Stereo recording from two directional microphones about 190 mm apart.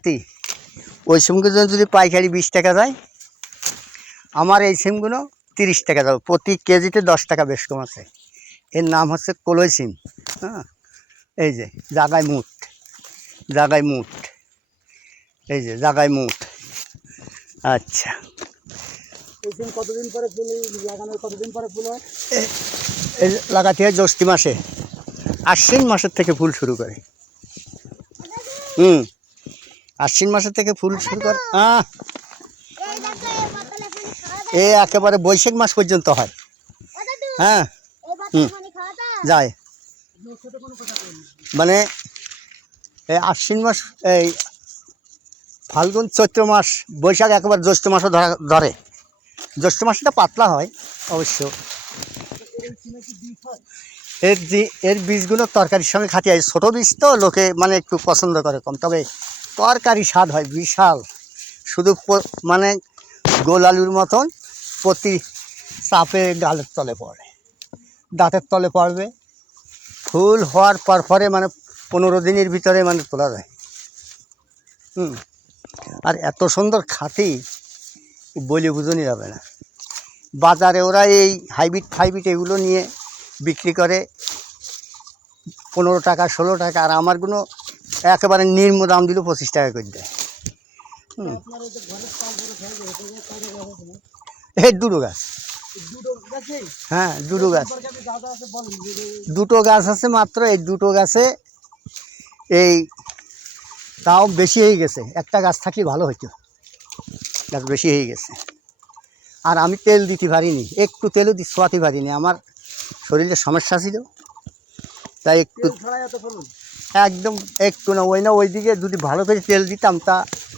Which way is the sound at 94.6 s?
5° right (ahead or behind).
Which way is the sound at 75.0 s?
15° right (ahead or behind).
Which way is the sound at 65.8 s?
25° right (ahead or behind).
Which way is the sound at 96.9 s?
10° right (ahead or behind).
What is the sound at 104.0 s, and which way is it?
Speech, 25° right (ahead or behind).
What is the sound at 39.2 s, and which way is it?
Speech, 25° right (ahead or behind).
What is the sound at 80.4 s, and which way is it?
Speech, centre (ahead or behind).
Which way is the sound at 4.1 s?
5° right (ahead or behind).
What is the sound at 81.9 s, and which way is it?
Speech, 10° right (ahead or behind).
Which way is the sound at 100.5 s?
25° right (ahead or behind).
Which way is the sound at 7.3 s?
5° right (ahead or behind).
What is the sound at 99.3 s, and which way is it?
Speech, 20° right (ahead or behind).